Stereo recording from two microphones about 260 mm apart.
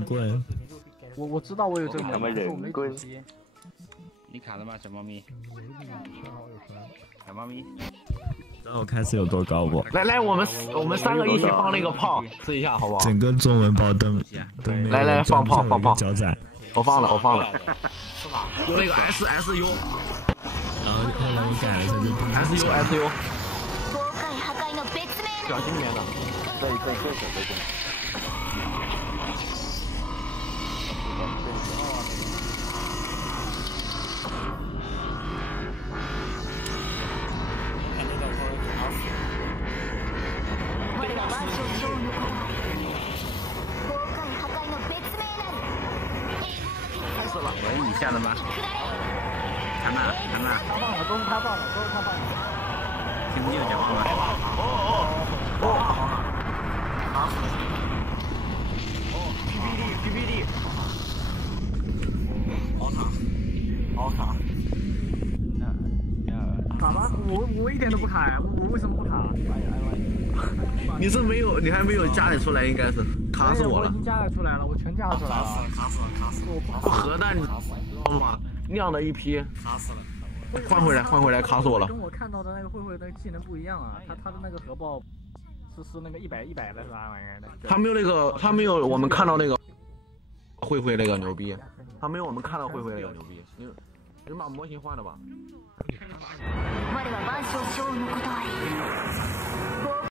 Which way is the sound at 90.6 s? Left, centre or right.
Right.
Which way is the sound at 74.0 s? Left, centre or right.
Left.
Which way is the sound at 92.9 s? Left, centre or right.
Centre.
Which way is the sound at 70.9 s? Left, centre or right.
Left.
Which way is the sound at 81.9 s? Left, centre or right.
Left.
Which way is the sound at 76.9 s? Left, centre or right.
Right.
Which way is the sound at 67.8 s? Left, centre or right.
Left.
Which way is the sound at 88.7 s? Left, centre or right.
Centre.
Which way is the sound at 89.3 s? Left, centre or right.
Centre.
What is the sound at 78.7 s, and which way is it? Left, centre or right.
Speech, centre.